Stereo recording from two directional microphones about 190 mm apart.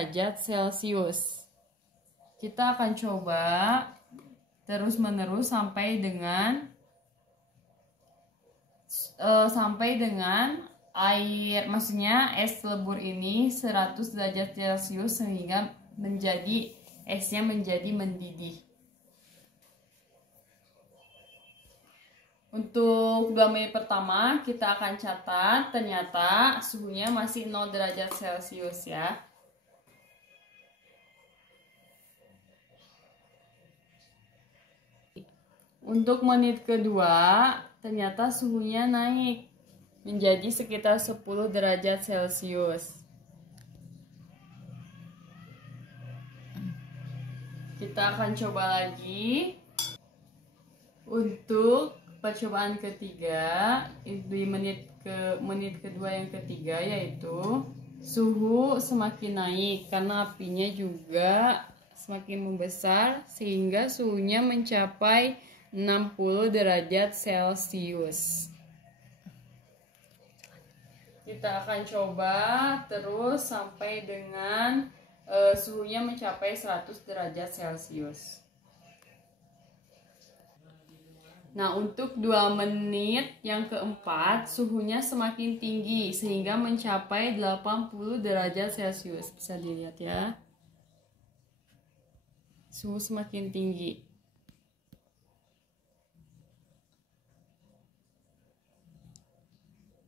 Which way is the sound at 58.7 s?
30° right (ahead or behind).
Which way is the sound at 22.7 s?
15° right (ahead or behind).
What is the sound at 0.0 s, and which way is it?
A woman's voice, 25° right (ahead or behind).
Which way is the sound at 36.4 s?
20° right (ahead or behind).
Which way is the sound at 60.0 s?
30° right (ahead or behind).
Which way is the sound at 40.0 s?
30° right (ahead or behind).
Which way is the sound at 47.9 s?
20° right (ahead or behind).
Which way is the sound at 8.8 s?
20° right (ahead or behind).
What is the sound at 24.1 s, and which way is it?
A woman's voice, 20° right (ahead or behind).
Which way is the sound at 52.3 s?
15° right (ahead or behind).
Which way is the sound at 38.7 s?
20° right (ahead or behind).